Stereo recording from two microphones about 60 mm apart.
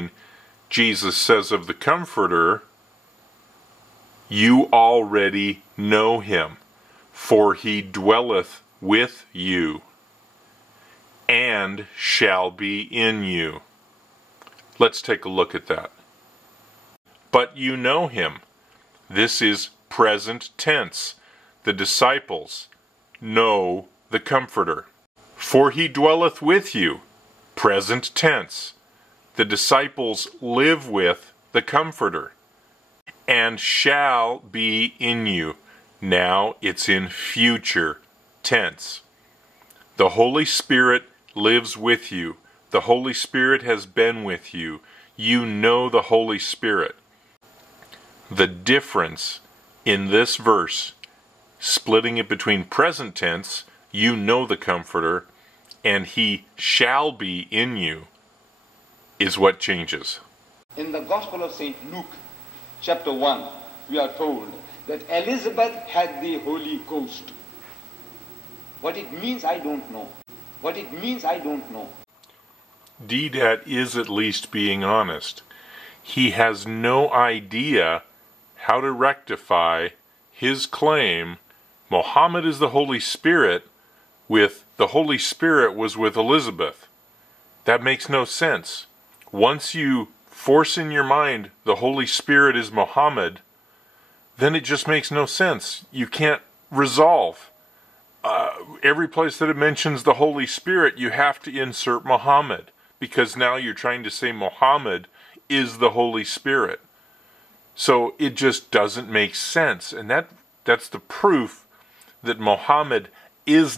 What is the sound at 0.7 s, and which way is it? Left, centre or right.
Speech, centre.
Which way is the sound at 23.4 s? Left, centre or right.
Right.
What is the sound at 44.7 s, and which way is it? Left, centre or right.
Speech, centre.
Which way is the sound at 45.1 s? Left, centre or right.
Right.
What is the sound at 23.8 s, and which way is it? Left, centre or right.
Speech, centre.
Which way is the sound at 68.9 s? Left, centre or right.
Centre.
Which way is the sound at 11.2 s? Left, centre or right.
Centre.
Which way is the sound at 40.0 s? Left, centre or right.
Right.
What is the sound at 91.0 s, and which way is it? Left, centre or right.
A man's voice, centre.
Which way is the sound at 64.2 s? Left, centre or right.
Centre.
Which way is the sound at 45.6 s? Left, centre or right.
Right.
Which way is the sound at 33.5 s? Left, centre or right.
Centre.